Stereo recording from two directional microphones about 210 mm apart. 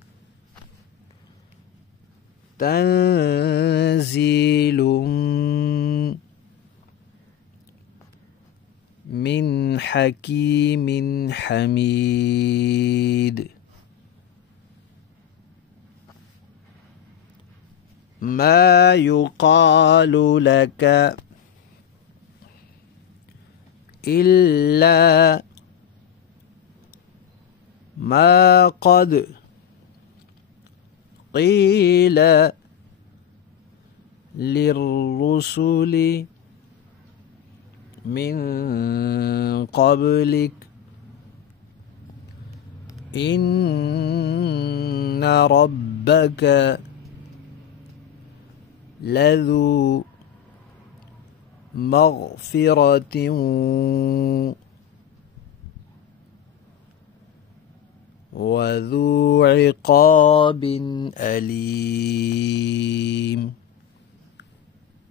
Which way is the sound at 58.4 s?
50° left (ahead or behind).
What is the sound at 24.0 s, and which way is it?
Speech, 45° left (ahead or behind).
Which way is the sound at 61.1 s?
40° left (ahead or behind).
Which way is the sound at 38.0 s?
45° left (ahead or behind).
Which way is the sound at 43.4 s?
50° left (ahead or behind).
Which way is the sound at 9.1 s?
55° left (ahead or behind).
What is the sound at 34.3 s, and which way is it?
Speech, 50° left (ahead or behind).